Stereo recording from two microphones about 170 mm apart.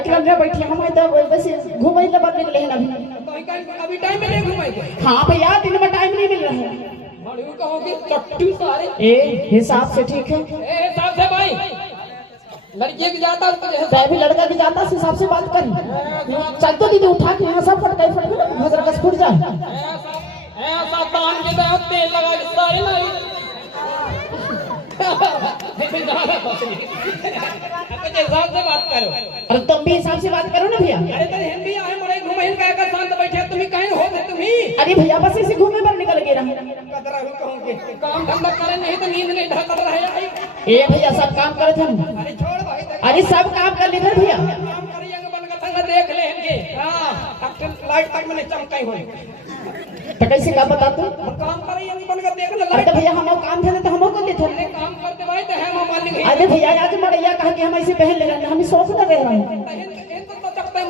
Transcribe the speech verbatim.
में बैठी हम तो बस घूमे तो बन निकले हैं अभी अभी टाइम में नहीं घुमाए हाँ भैया दिन में टाइम नहीं मिल रहा है कहोगे चट्टू सारे ए हिसाब से ठीक है ए हिसाब से भाई लड़की की जाता है भी लड़का की जाता से हिसाब से बात कर चल तो दीदी उठा के यहाँ सब फट गए फट गए भजर कस फुट जाए ऐसा तान के तो तेल लगा के सारे नहीं हिसाब से बात करो अरे तुम भी हिसाब से बात करो ना भैया अरे तो हिंदी आए मरे घूमे हिल का शांत बैठे तुम्ही कहीं होते तुम्ही अरे भैया बस इसे घूमे पर निकल गए रहा कतरा भी कहूंगे काम धंधा करे नहीं तो नींद नहीं ढकल रहे ए भैया सब काम करे थे अरे छोड़ भाई अरे सब काम कर ले भैया काम करिएंगे बन का संग देख लेंगे हां अब लाइट तक में चमकाई होई तो कैसे का बता तू काम करिएंगे बन का देख ले अरे भैया हम काम थे तो हम को देते काम करते भाई तो हम मालिक अरे भैया आज मड़ैया कहा कि हम ऐसे पहन ले हम शौक न रह रहे हैं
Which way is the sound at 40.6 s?
45° left (ahead or behind).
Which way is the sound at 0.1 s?
45° left (ahead or behind).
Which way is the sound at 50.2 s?
45° left (ahead or behind).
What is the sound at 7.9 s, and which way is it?
A woman's voice, 45° left (ahead or behind).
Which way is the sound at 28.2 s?
45° left (ahead or behind).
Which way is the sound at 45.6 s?
45° left (ahead or behind).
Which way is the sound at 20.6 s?
30° left (ahead or behind).